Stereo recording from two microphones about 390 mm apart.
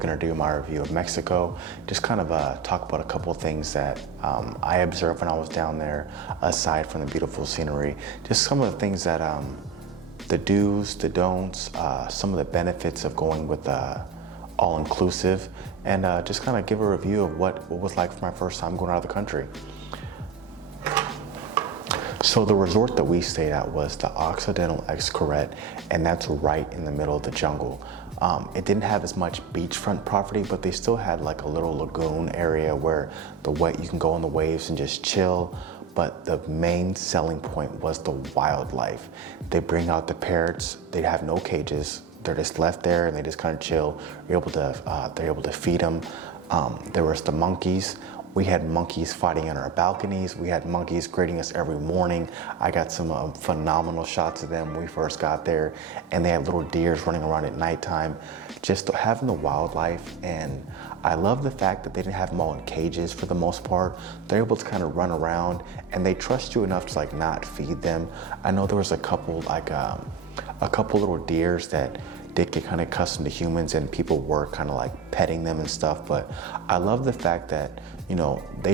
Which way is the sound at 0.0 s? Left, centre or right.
Centre.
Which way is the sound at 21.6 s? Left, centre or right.
Centre.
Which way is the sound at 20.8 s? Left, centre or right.
Centre.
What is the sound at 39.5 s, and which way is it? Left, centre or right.
Speech, centre.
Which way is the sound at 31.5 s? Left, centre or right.
Centre.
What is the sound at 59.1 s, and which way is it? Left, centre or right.
Speech, centre.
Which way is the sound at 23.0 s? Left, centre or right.
Centre.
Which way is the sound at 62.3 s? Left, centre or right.
Centre.